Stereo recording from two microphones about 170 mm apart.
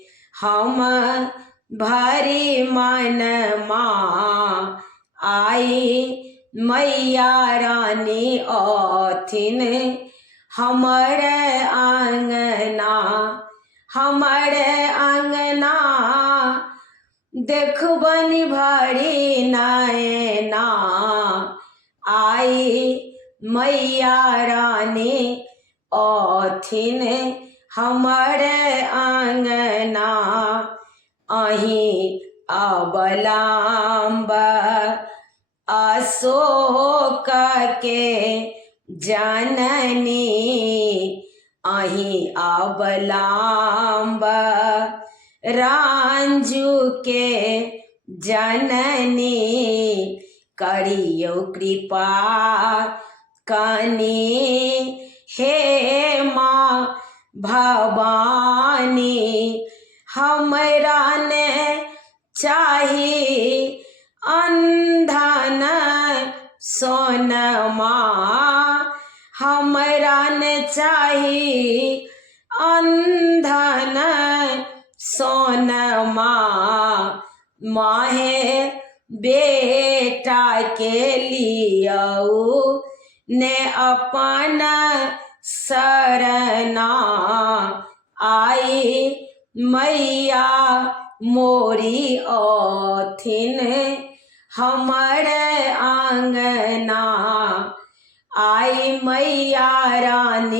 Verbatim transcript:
हम भरी मन माँ आई मैया रानी अथिन हमर आंगना हमर आंगना देखबनी भरी नैना आई मैया रानी अथिन हमर आंगना अहीं अबलाम्ब अशोक के जननी अहीं अबलाम्ब रांझू के जननी करियो कृपा कनी हे माँ भवानी हमरा ने चाही अंधन सोनमा हमरा ने चाही अंधन सोनमा माहे बेटा के लियाऊ ने अपन शरणा आई मैया मोरी अथिन हमर आंगना आई मैया रानी।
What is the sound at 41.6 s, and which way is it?
Mantra, 15° right (ahead or behind).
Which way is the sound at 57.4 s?
15° right (ahead or behind).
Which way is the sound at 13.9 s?
15° right (ahead or behind).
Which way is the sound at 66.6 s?
15° right (ahead or behind).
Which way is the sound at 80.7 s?
15° right (ahead or behind).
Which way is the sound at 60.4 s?
15° right (ahead or behind).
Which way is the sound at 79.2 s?
10° right (ahead or behind).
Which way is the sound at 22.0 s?
15° right (ahead or behind).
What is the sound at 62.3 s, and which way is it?
Female singing, 10° right (ahead or behind).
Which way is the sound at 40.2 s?
15° right (ahead or behind).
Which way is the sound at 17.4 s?
15° right (ahead or behind).